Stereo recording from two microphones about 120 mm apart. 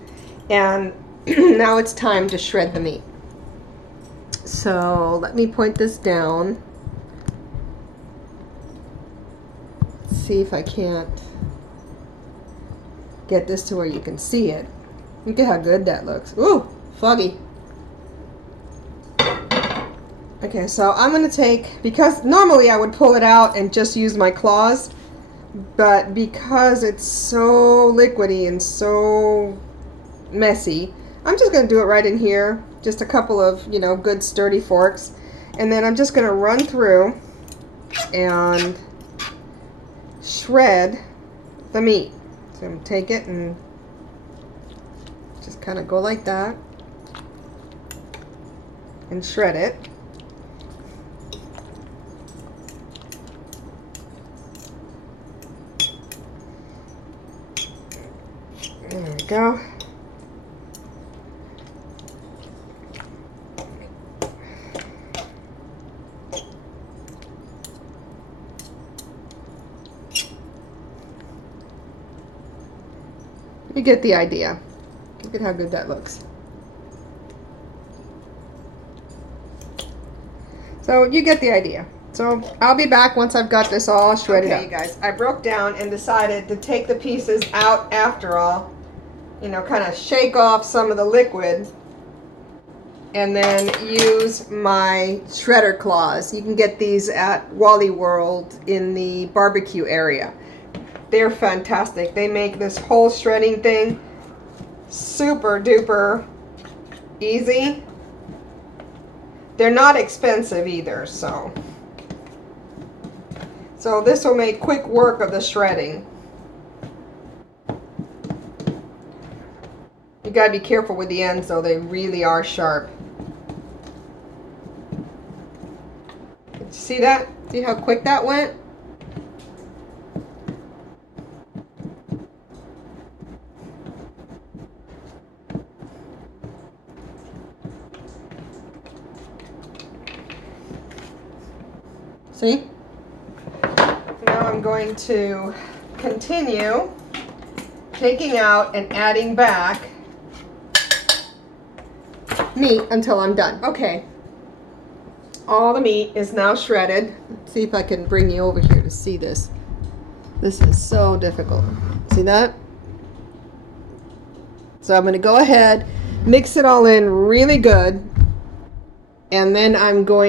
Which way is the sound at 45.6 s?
35° right (ahead or behind).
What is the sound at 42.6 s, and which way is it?
A woman's voice, 30° right (ahead or behind).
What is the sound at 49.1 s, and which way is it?
Speech, 25° right (ahead or behind).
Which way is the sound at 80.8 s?
25° right (ahead or behind).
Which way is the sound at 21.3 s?
45° right (ahead or behind).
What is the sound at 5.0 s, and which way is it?
Speech, 30° right (ahead or behind).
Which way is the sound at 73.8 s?
35° right (ahead or behind).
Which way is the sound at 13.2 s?
45° right (ahead or behind).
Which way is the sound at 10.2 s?
45° right (ahead or behind).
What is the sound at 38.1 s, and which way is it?
Speech, 35° right (ahead or behind).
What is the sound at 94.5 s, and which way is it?
Speech, 20° right (ahead or behind).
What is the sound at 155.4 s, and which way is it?
Speech, 20° right (ahead or behind).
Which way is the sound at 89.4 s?
10° right (ahead or behind).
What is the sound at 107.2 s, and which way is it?
A woman's voice, 15° right (ahead or behind).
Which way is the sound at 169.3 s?
60° right (ahead or behind).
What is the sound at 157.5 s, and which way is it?
Speech, 40° right (ahead or behind).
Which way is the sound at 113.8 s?
10° right (ahead or behind).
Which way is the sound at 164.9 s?
90° right.